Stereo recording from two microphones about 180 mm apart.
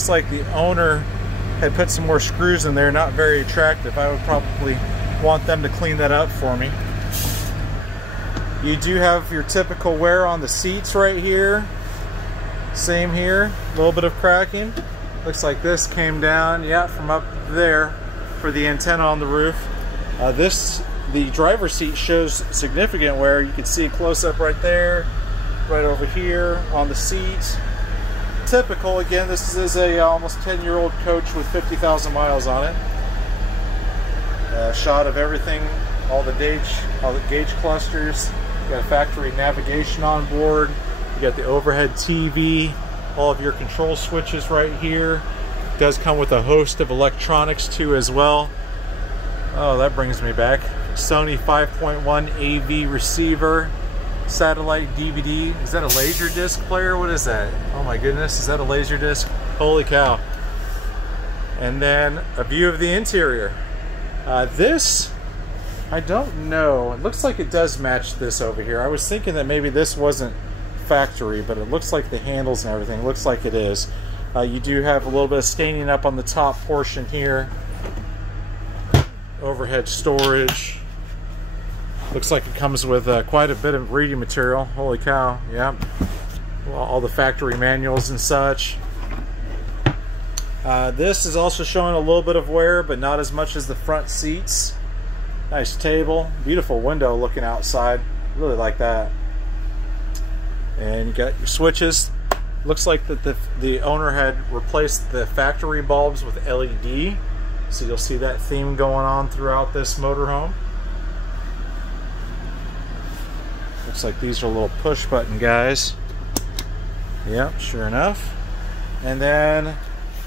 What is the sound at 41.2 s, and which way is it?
Speech, 25° right (ahead or behind).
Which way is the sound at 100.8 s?
25° right (ahead or behind).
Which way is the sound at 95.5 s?
25° right (ahead or behind).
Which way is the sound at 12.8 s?
20° right (ahead or behind).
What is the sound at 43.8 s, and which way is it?
Speech, 35° right (ahead or behind).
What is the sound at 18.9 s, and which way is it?
Speech, 35° right (ahead or behind).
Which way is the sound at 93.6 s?
20° right (ahead or behind).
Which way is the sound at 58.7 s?
15° right (ahead or behind).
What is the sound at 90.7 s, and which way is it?
Speech, 35° right (ahead or behind).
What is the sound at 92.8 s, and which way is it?
Speech, 30° right (ahead or behind).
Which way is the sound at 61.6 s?
30° right (ahead or behind).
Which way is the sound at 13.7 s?
30° right (ahead or behind).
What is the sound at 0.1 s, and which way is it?
Speech, 30° right (ahead or behind).